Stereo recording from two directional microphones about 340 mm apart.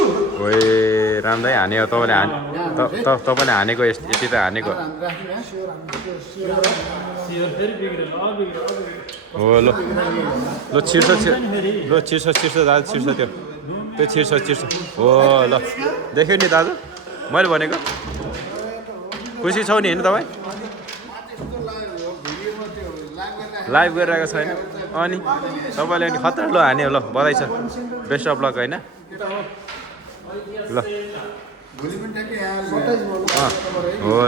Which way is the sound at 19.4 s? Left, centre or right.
Centre.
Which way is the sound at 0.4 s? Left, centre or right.
Centre.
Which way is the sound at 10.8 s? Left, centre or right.
Centre.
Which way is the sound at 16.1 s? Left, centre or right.
Centre.